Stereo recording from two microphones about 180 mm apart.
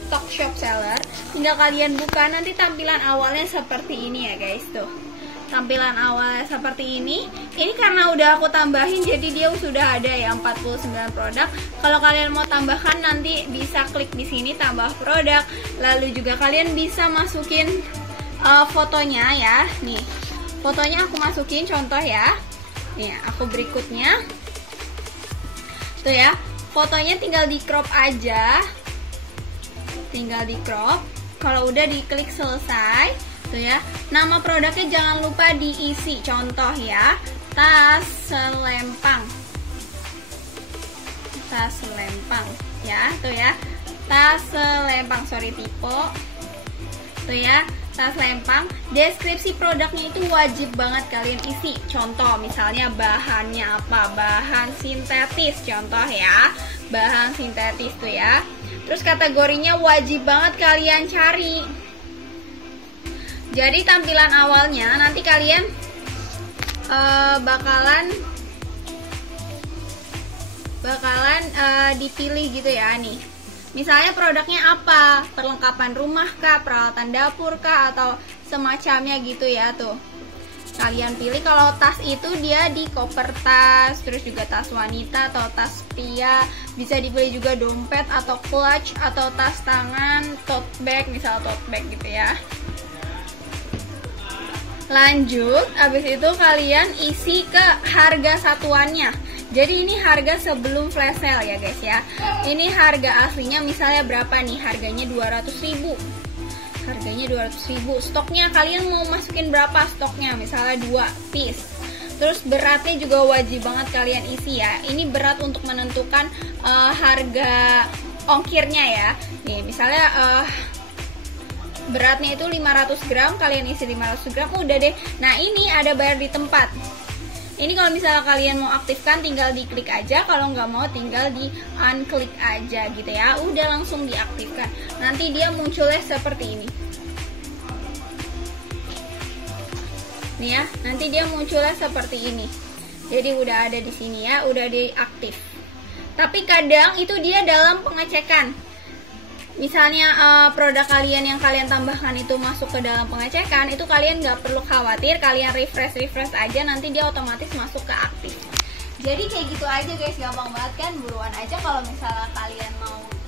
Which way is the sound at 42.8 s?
80° right.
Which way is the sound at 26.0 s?
65° right (ahead or behind).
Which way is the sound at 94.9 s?
70° right (ahead or behind).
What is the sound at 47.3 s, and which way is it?
A woman's voice, 80° right.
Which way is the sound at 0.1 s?
50° right (ahead or behind).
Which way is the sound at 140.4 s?
65° right (ahead or behind).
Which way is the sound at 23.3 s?
65° right (ahead or behind).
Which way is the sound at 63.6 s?
70° right (ahead or behind).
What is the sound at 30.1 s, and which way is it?
A woman's voice, 65° right (ahead or behind).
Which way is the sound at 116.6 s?
65° right (ahead or behind).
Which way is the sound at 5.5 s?
70° right (ahead or behind).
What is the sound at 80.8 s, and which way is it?
A woman's voice, 70° right (ahead or behind).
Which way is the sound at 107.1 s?
70° right (ahead or behind).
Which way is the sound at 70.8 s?
75° right (ahead or behind).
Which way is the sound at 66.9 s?
75° right (ahead or behind).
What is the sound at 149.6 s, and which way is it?
A woman's voice, 70° right (ahead or behind).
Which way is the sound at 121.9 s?
65° right (ahead or behind).